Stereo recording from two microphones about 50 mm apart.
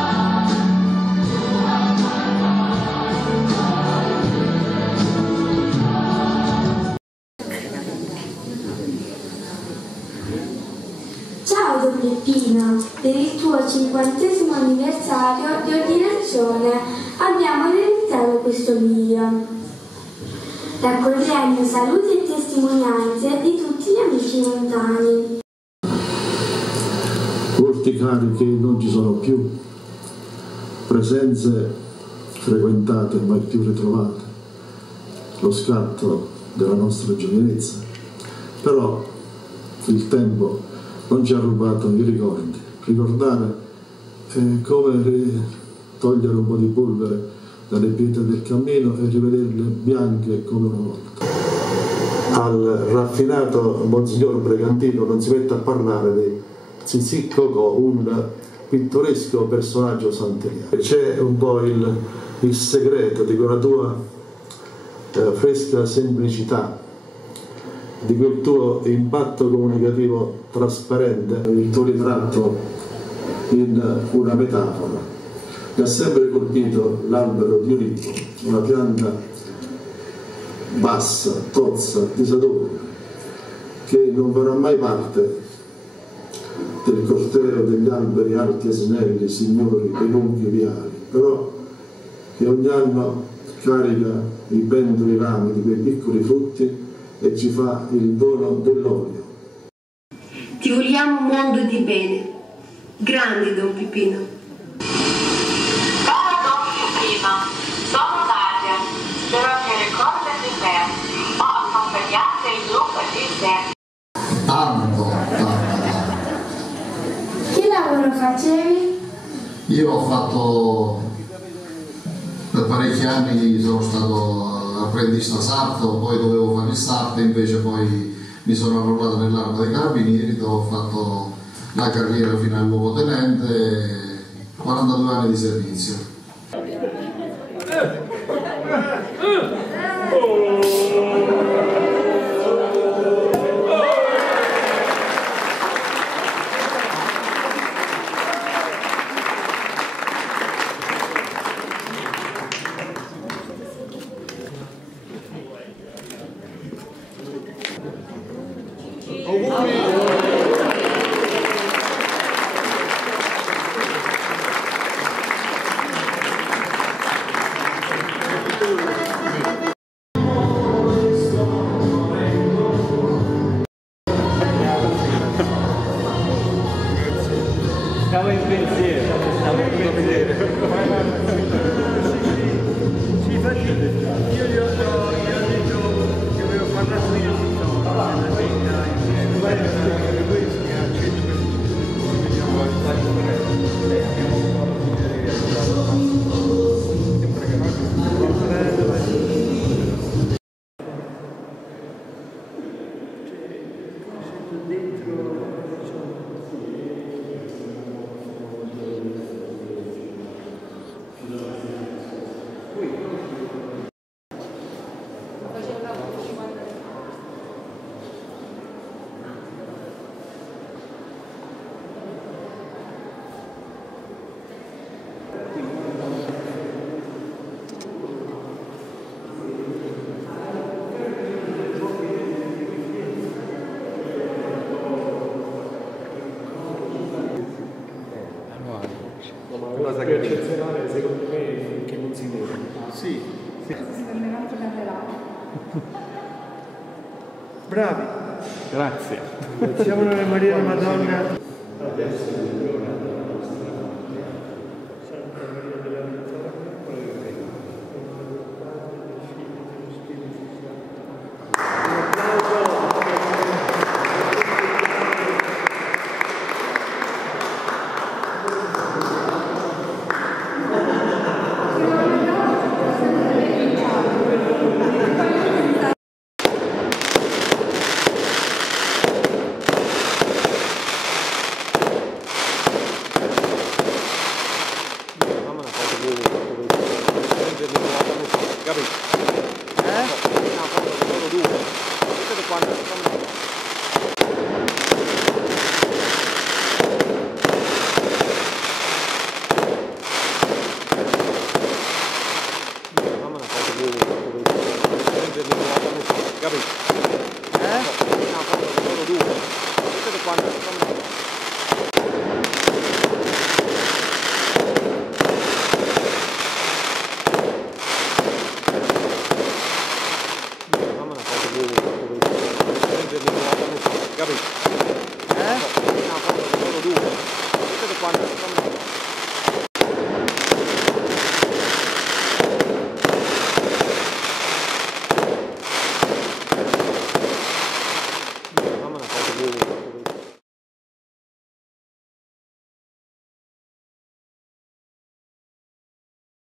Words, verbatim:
Ciao Dobbettino, per il tuo cinquantesimo anniversario di ordinazione abbiamo realizzato questo video, raccogliendo saluti e testimonianze di tutti gli amici lontani. Volti cari che non ci sono più, presenze frequentate mai più ritrovate, lo scatto della nostra giovinezza, però il tempo non ci ha rubato i ricordi. Ricordare è come togliere un po' di polvere dalle pietre del cammino e rivederle bianche come una volta. Al raffinato Monsignor Bregantino non si mette a parlare di Zizì Cocò, un pittoresco personaggio sant'Elia. C'è un po' il, il segreto di quella tua eh, fresca semplicità, di quel tuo impatto comunicativo trasparente. Il tuo ritratto in una metafora. Mi ha sempre colpito l'albero di Olivo, una pianta bassa, tozza, disadora, che non farà mai parte del corteo degli alberi alti e snelli, signori e lunghi viali, però che ogni anno carica i penduli rami di quei piccoli frutti e ci fa il dono dell'olio. Ti vogliamo un mondo di bene. Grande Don Pipino. Caro Don Pipino, sono Nadia. Spero che ricordi di me. Ho accompagnato il gruppo di te. Tanto, Barbara. Che lavoro facevi? Io ho fatto per parecchi anni, sono stato apprendista sarto, poi dovevo fare il sarto, invece poi mi sono arruolato nell'arma dei carabinieri, dove ho fatto la carriera fino al luogotenente, quarantadue anni di servizio. Stavo in pensiero, stavo in pensiero. Sì, infatti io gli ho detto che avevo fatto la spina di nella vita insieme, lui si ha cento vediamo al taglio tre, abbiamo un po' di vedere sempre che noi sento dentro. Cosa che eccezionale secondo me che non si vede. Sì. Si vede un altro camerato. Bravi. Grazie. Siamo nella Maria della Madonna. Adesso è l'ora della nostra Santa Maria della Madonna.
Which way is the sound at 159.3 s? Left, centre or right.
Centre.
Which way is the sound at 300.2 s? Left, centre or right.
Centre.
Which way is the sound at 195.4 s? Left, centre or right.
Centre.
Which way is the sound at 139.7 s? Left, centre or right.
Centre.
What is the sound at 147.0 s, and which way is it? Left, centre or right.
Applause, centre.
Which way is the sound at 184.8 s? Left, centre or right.
Centre.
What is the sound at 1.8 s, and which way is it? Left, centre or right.
Music, centre.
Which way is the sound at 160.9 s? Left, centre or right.
Centre.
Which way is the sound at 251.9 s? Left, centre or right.
Centre.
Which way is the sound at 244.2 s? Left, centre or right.
Centre.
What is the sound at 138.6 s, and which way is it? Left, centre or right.
A man's voice, centre.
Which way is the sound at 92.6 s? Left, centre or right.
Centre.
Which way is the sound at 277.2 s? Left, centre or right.
Centre.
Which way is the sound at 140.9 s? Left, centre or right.
Centre.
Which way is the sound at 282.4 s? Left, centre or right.
Centre.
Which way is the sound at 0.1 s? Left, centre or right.
Centre.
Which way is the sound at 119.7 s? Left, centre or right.
Centre.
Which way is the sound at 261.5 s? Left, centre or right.
Centre.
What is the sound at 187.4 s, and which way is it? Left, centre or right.
Music, centre.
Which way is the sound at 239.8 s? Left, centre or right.
Centre.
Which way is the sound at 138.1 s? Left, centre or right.
Centre.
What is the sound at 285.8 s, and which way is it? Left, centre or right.
Fireworks, centre.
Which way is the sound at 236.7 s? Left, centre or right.
Centre.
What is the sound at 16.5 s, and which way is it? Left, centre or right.
A woman's voice, centre.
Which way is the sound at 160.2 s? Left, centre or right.
Centre.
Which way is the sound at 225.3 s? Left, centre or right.
Centre.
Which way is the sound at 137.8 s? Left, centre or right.
Centre.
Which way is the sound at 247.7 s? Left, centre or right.
Centre.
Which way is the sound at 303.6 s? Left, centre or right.
Centre.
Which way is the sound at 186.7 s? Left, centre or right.
Centre.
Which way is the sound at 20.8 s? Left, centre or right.
Centre.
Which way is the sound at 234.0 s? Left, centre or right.
Centre.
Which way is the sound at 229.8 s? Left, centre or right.
Centre.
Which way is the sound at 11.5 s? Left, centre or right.
Centre.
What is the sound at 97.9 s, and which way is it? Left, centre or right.
A man's voice, centre.